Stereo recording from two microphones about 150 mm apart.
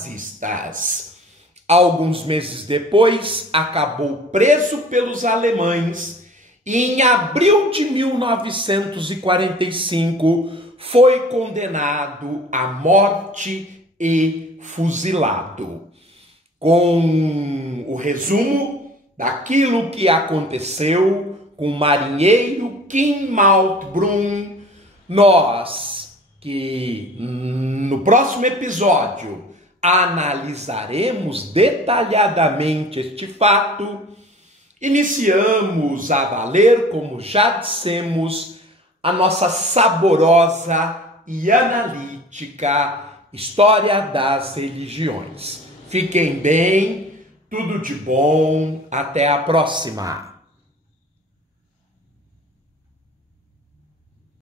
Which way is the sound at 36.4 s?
50° right (ahead or behind).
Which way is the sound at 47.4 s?
65° right (ahead or behind).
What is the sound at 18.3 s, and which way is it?
Speech, 70° right (ahead or behind).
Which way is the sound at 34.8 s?
55° right (ahead or behind).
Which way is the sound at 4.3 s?
55° right (ahead or behind).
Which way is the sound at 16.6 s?
45° right (ahead or behind).